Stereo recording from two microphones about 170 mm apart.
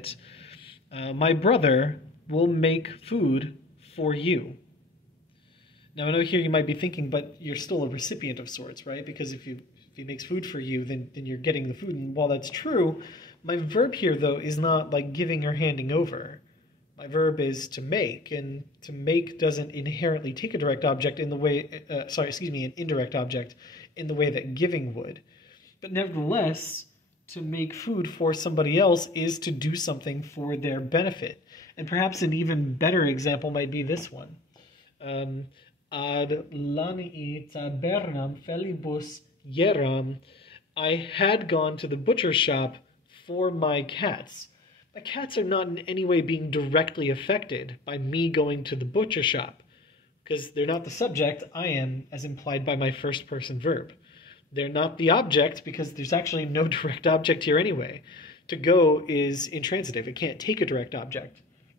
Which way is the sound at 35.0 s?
35° left (ahead or behind).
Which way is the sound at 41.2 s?
30° left (ahead or behind).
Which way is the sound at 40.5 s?
30° left (ahead or behind).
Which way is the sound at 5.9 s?
30° left (ahead or behind).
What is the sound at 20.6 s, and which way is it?
Speech, 25° left (ahead or behind).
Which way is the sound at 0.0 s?
35° left (ahead or behind).